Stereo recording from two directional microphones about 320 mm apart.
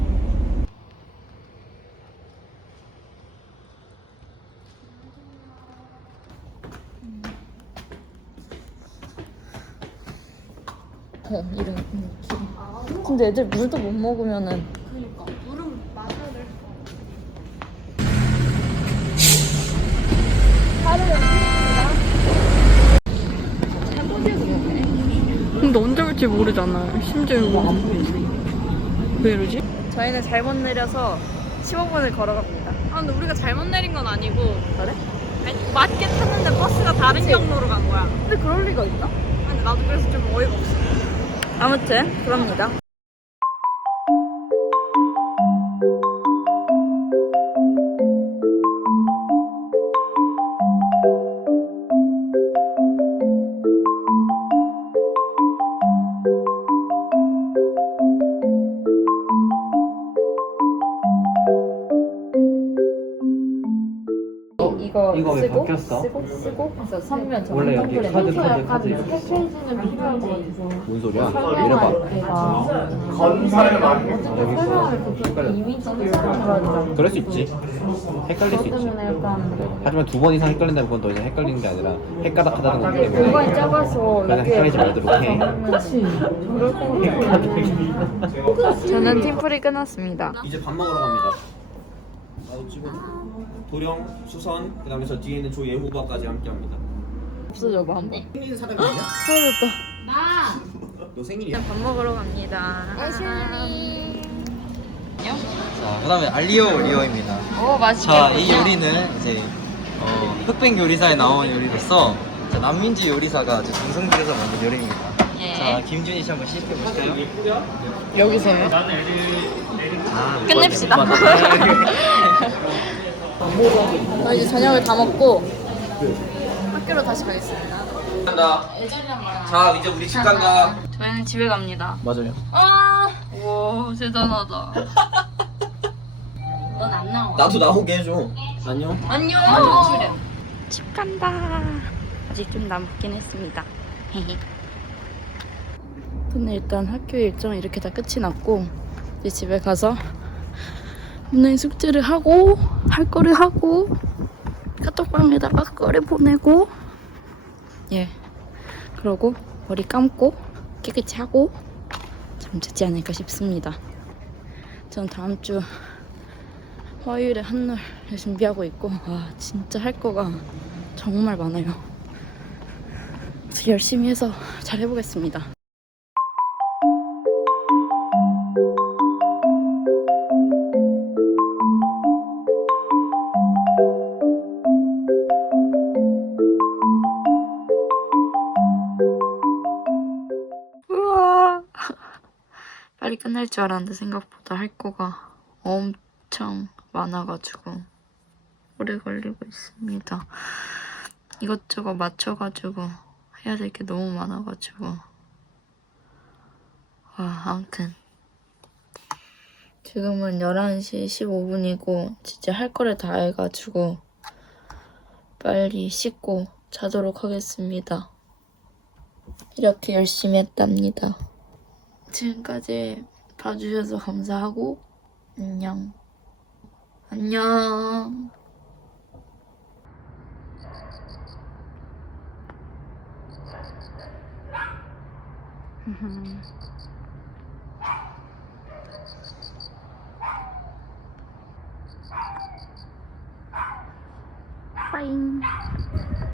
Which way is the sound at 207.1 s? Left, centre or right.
Centre.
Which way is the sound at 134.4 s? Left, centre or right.
Centre.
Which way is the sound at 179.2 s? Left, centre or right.
Centre.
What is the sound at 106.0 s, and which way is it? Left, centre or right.
Speech, centre.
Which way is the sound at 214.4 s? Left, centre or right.
Centre.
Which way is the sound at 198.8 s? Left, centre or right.
Centre.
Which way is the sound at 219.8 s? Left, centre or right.
Right.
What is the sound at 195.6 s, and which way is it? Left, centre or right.
Speech, centre.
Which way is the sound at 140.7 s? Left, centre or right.
Centre.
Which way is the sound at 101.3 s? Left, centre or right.
Centre.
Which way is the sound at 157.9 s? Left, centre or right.
Centre.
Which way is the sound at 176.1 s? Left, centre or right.
Centre.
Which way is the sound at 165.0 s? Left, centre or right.
Centre.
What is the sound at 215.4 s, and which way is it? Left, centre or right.
Speech, centre.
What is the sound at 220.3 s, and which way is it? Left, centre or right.
Speech, centre.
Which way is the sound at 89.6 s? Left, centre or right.
Centre.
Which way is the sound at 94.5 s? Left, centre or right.
Left.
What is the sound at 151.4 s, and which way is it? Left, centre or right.
Speech, centre.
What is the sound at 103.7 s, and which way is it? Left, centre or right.
Music, centre.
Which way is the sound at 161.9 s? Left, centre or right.
Centre.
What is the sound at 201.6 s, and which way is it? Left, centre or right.
Speech, centre.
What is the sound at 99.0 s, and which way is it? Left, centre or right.
Speech, centre.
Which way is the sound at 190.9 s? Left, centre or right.
Centre.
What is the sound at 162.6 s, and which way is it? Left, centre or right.
Speech, centre.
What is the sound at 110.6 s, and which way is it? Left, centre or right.
Speech, centre.